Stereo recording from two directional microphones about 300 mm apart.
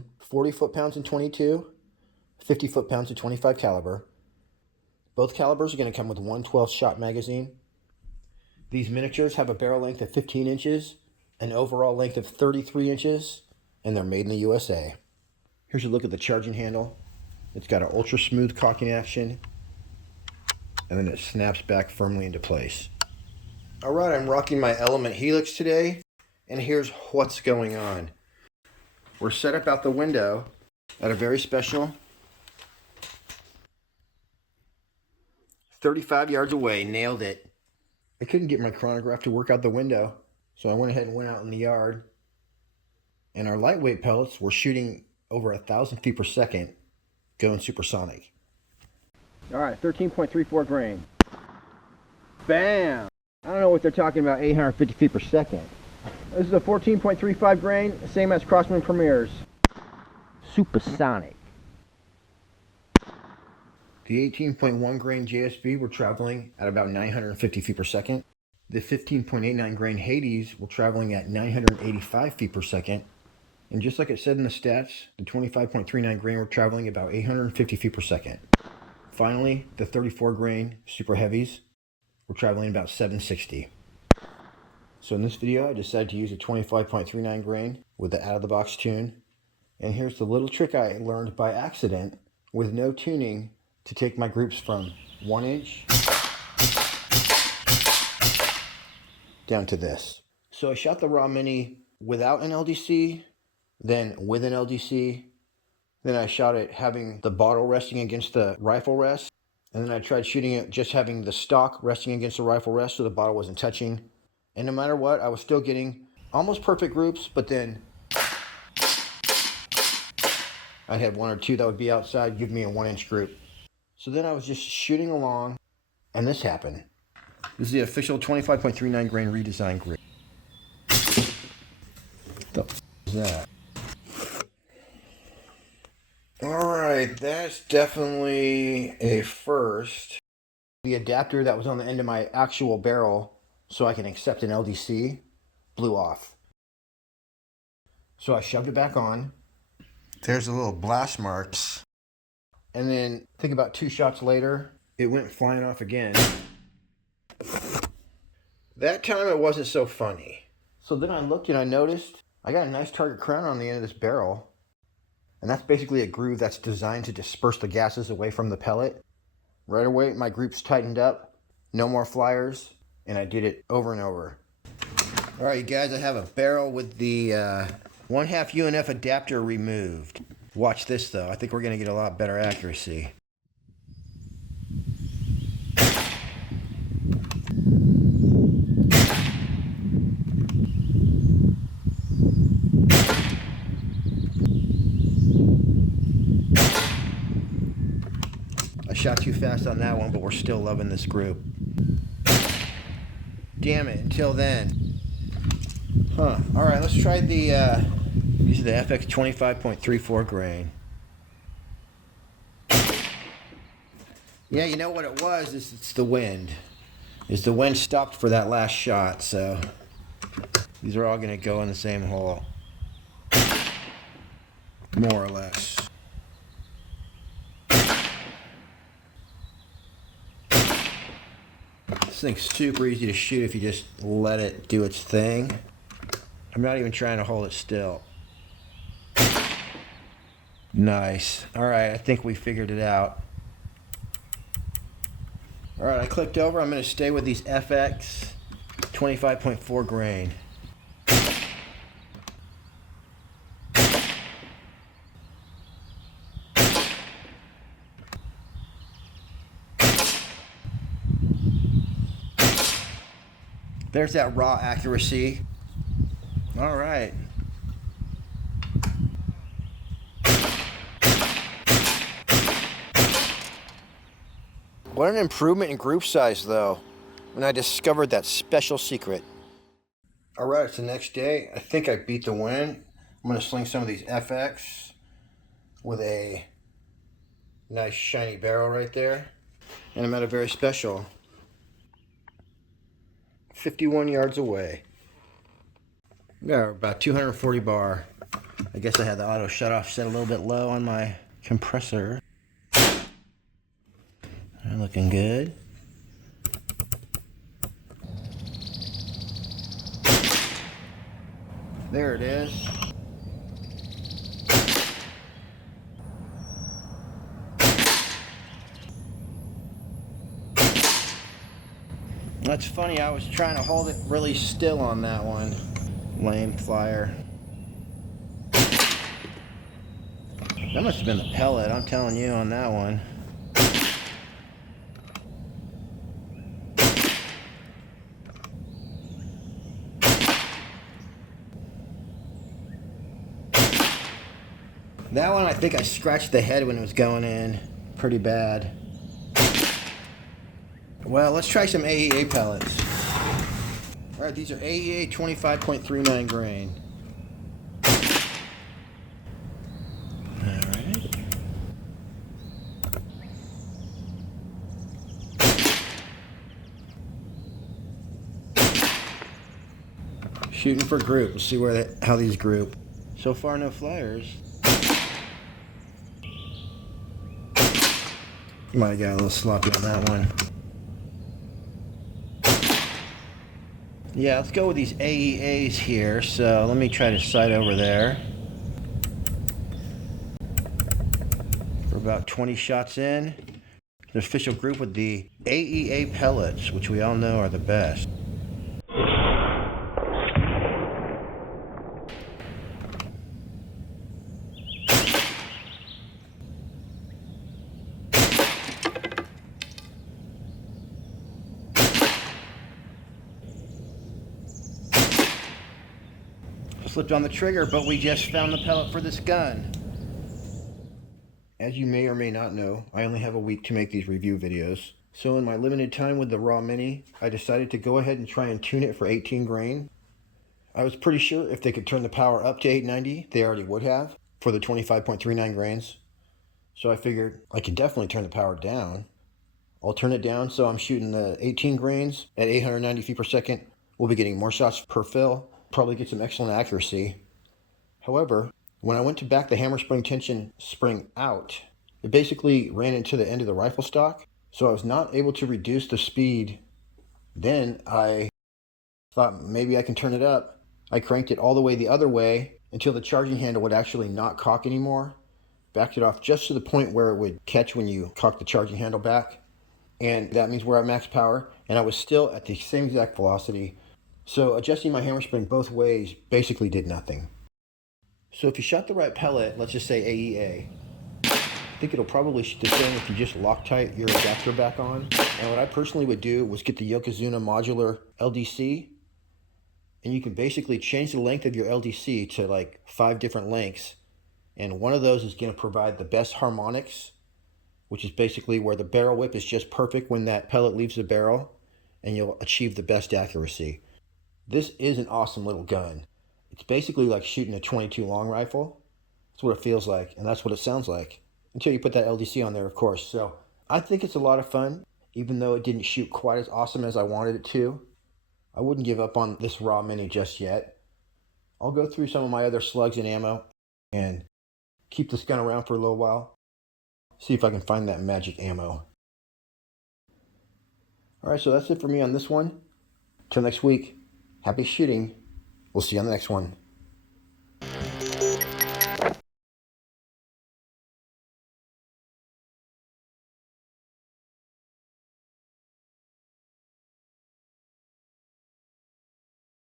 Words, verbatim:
forty foot-pounds in twenty-two, fifty foot-pounds in twenty-five caliber. Both calibers are going to come with one twelfth shot magazine. These miniatures have a barrel length of fifteen inches, an overall length of thirty-three inches, and they're made in the U S A. Here's a look at the charging handle. It's got an ultra smooth cocking action, and then it snaps back firmly into place. Alright, I'm rocking my Element Helix today, and here's what's going on. We're set up out the window at a very special thirty-five yards away. Nailed it. I couldn't get my chronograph to work out the window, so I went ahead and went out in the yard. And our lightweight pellets were shooting over a thousand feet per second, going supersonic. Alright, thirteen point three four grain. Bam! I don't know what they're talking about, eight hundred fifty feet per second. This is a fourteen point three five grain, same as Crosman Premier's. Supersonic. The eighteen point one grain J S B were traveling at about nine hundred fifty feet per second. The fifteen point eight nine grain Hades were traveling at nine hundred eighty-five feet per second. And just like it said in the stats, the twenty-five point three nine grain were traveling about eight hundred fifty feet per second. Finally, the thirty-four grain Super Heavies were traveling about seven sixty. So in this video, I decided to use a twenty-five point three nine grain with the out-of-the-box tune. And here's the little trick I learned by accident with no tuning to take my groups from one inch down to this. So I shot the Raw Mini without an L D C, then with an L D C, then I shot it having the bottle resting against the rifle rest, and then I tried shooting it just having the stock resting against the rifle rest so the bottle wasn't touching. And no matter what, I was still getting almost perfect groups, but then I had one or two that would be outside, give me a one inch group. So then I was just shooting along, and this happened. This is the official twenty-five point three nine grain redesign grip. What the f is that? Alright, that's definitely a first. The adapter that was on the end of my actual barrel, so I can accept an L D C, blew off. So I shoved it back on. There's a little blast marks. And then, I think about two shots later, it went flying off again. That time it wasn't so funny. So then I looked and I noticed I got a nice target crown on the end of this barrel. And that's basically a groove that's designed to disperse the gases away from the pellet. Right away, my groups tightened up. No more flyers. And I did it over and over. Alright, you guys, I have a barrel with the uh, one half U N F adapter removed. Watch this though, I think we're going to get a lot better accuracy. I shot too fast on that one, but we're still loving this group. Damn it, until then. Huh, alright, let's try the... Uh, These are the F X twenty-five point three four grain. Yeah, you know what it was? It's, it's the wind. Is the wind stopped for that last shot, so these are all going to go in the same hole. More or less. This thing's super easy to shoot if you just let it do its thing. I'm not even trying to hold it still. Nice. Alright, I think we figured it out. Alright, I clicked over. I'm going to stay with these F X twenty-five point four grain. There's that raw accuracy. Alright. What an improvement in group size, though, when I discovered that special secret. All right, it's the next day. I think I beat the wind. I'm going to sling some of these F X with a nice shiny barrel right there. And I'm at a very special fifty-one yards away. Yeah, about two hundred forty bar. I guess I had the auto shut off set a little bit low on my compressor. Looking good. There it is. That's funny, I was trying to hold it really still on that one. Lame flyer. That must have been the pellet, I'm telling you, on that one. That one, I think I scratched the head when it was going in pretty bad. Well, let's try some A E A pellets. All right, these are A E A twenty-five point three nine grain. All right. Shooting for group. We'll see where they, how these group. So far, no flyers. Might have got a little sloppy on that one. Yeah, let's go with these A E As here. So let me try to sight over there. We're about twenty shots in. The official group with the A E A pellets, which we all know are the best. Slipped on the trigger, but we just found the pellet for this gun. As you may or may not know, I only have a week to make these review videos. So in my limited time with the Raw Mini, I decided to go ahead and try and tune it for eighteen grain. I was pretty sure if they could turn the power up to eight ninety, they already would have for the twenty-five point three nine grains. So I figured I could definitely turn the power down. I'll turn it down so I'm shooting the eighteen grains at eight hundred ninety feet per second. We'll be getting more shots per fill. Probably get some excellent accuracy. However, when I went to back the hammer spring tension spring out, it basically ran into the end of the rifle stock, so I was not able to reduce the speed. Then I thought maybe I can turn it up. I cranked it all the way the other way until the charging handle would actually not cock anymore. Backed it off just to the point where it would catch when you cock the charging handle back. And that means we're at max power, and I was still at the same exact velocity. So adjusting my hammer spring both ways basically did nothing. So if you shot the right pellet, let's just say A E A, I think it'll probably shoot the same if you just Loctite your adapter back on. And what I personally would do was get the Yokozuna modular L D C, and you can basically change the length of your L D C to like five different lengths. And one of those is going to provide the best harmonics, which is basically where the barrel whip is just perfect when that pellet leaves the barrel, and you'll achieve the best accuracy. This is an awesome little gun. It's basically like shooting a twenty-two long rifle. That's what it feels like, and that's what it sounds like. Until you put that L D C on there, of course. So I think it's a lot of fun, even though it didn't shoot quite as awesome as I wanted it to. I wouldn't give up on this Raw Mini just yet. I'll go through some of my other slugs and ammo and keep this gun around for a little while. See if I can find that magic ammo. Alright, so that's it for me on this one. Till next week. Happy shooting. We'll see you on the next one.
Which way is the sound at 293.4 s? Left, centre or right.
Centre.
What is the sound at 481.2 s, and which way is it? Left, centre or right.
Whip, centre.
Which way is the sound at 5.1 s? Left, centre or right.
Centre.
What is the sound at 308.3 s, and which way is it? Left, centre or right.
Arrow, centre.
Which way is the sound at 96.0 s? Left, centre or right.
Centre.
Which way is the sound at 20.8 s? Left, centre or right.
Right.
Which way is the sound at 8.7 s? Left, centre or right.
Right.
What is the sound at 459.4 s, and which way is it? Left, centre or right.
Speech, centre.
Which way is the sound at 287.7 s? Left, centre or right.
Centre.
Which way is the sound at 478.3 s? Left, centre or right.
Right.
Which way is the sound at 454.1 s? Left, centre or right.
Left.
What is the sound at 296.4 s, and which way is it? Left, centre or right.
Speech, right.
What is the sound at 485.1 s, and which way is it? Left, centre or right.
Speech, centre.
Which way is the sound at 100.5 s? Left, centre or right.
Left.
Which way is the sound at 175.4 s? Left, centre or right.
Right.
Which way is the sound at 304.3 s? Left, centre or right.
Right.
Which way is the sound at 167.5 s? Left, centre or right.
Centre.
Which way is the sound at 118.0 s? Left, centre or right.
Centre.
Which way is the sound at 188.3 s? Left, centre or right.
Right.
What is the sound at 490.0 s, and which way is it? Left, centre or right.
Speech, right.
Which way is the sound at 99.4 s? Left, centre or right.
Centre.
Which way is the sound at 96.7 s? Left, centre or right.
Centre.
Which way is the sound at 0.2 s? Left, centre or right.
Centre.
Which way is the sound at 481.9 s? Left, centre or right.
Right.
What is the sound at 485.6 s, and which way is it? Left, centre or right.
Speech, right.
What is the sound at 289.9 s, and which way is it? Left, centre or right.
Speech, centre.